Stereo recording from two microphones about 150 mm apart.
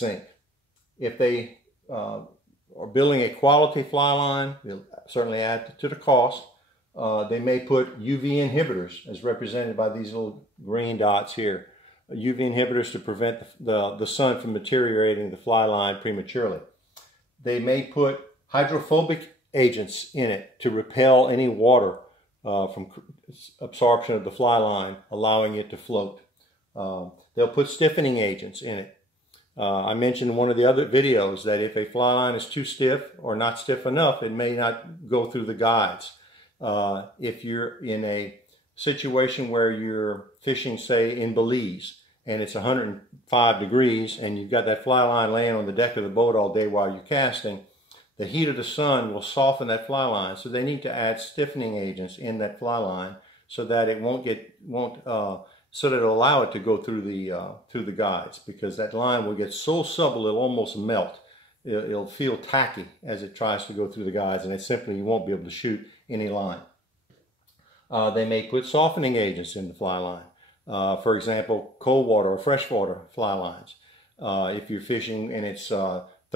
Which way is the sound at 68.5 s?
40° left (ahead or behind).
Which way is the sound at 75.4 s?
35° left (ahead or behind).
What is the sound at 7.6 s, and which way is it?
Speech, 40° left (ahead or behind).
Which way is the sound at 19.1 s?
40° left (ahead or behind).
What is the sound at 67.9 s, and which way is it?
Speech, 25° left (ahead or behind).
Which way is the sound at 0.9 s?
30° left (ahead or behind).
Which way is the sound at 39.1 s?
35° left (ahead or behind).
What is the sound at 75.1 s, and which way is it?
Speech, 45° left (ahead or behind).